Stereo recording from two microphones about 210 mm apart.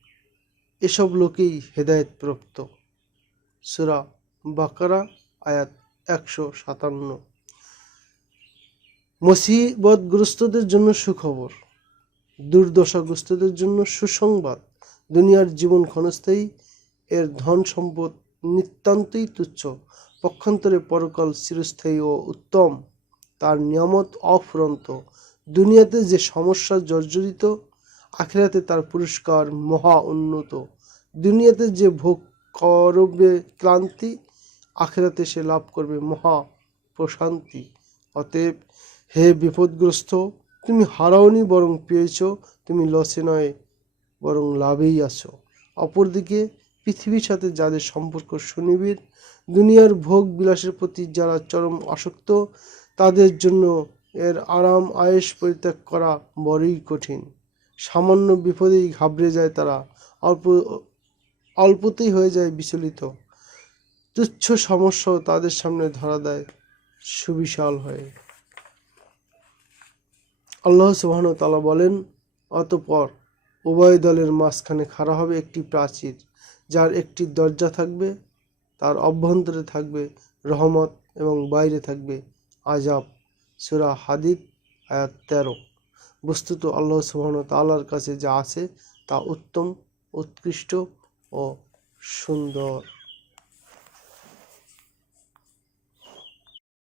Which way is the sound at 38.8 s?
25° right (ahead or behind).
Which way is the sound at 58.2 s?
20° right (ahead or behind).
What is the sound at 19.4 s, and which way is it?
Speech, 20° right (ahead or behind).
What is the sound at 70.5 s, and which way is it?
Speech, 25° right (ahead or behind).